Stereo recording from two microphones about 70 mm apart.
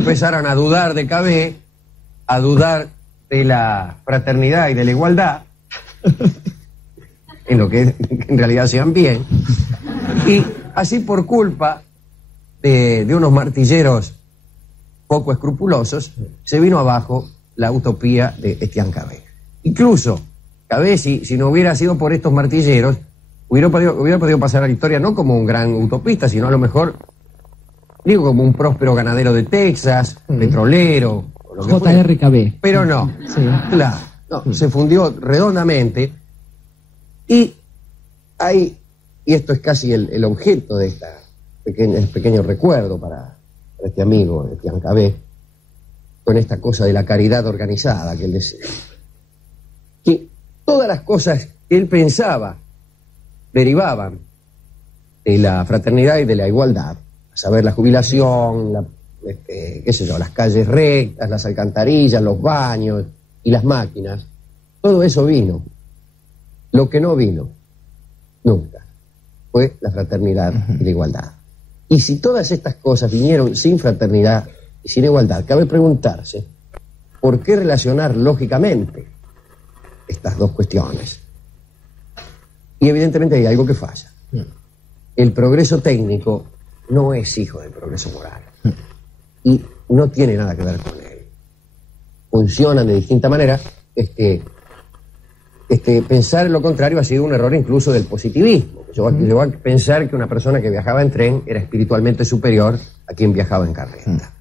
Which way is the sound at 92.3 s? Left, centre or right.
Left.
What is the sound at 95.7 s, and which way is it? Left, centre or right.
Speech, left.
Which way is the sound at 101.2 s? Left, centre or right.
Left.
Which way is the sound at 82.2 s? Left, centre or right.
Left.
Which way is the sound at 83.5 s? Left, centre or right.
Left.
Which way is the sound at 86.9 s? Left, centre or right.
Left.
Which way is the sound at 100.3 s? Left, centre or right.
Left.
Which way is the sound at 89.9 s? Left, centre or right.
Left.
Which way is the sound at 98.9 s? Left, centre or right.
Left.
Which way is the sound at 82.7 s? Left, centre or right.
Left.